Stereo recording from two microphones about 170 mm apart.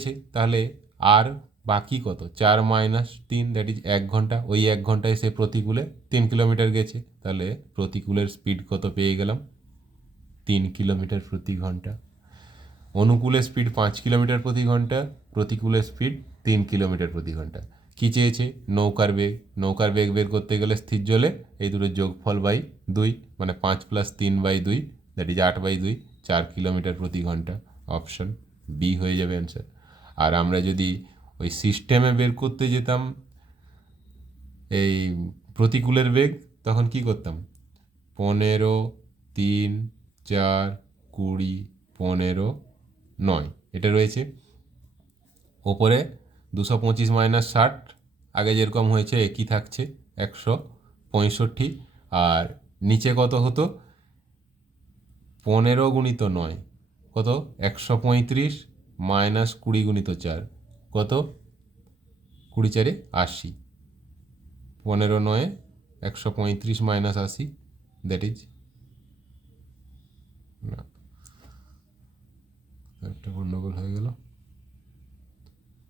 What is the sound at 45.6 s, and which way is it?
Speech, 35° right (ahead or behind).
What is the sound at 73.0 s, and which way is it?
Speech, 25° right (ahead or behind).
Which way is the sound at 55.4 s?
35° right (ahead or behind).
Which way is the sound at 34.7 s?
30° right (ahead or behind).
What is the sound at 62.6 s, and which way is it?
Speech, 35° right (ahead or behind).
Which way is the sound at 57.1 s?
35° right (ahead or behind).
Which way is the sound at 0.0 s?
30° right (ahead or behind).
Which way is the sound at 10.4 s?
30° right (ahead or behind).